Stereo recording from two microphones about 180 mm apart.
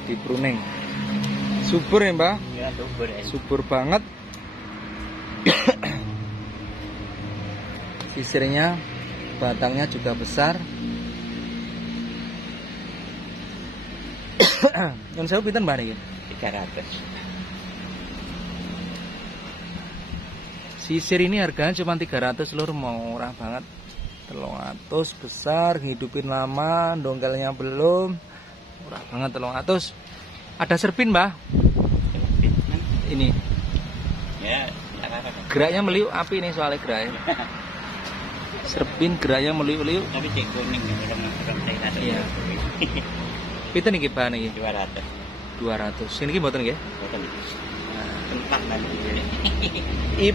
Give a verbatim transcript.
di pruning. Subur ya Mbak? Ya, subur ya. Subur banget. Sisirnya, batangnya juga besar. Yang saya pinten Mbak ini? tiga ratus. Sisir ini harganya cuma tiga ratus lur, murah banget. Telung atus besar, hidupin lama, dongkelnya belum. Murah banget telung atus. Ada serpin Mbak? Ini. Ya, geraknya meliuk api nih soalnya geraknya. Serpin geraknya meliuk-liuk. Tapi cek kuning ya. Pinten iki bahan iki? dua ratus. dua ratus. Ini iki mboten nggih? Mboten. Nah, tempat nanti.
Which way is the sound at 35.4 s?
5° right (ahead or behind).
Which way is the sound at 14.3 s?
20° right (ahead or behind).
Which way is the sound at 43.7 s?
5° left (ahead or behind).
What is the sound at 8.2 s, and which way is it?
Speech, 15° right (ahead or behind).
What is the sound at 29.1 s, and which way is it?
Speech, 5° right (ahead or behind).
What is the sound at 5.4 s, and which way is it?
Cough, 10° right (ahead or behind).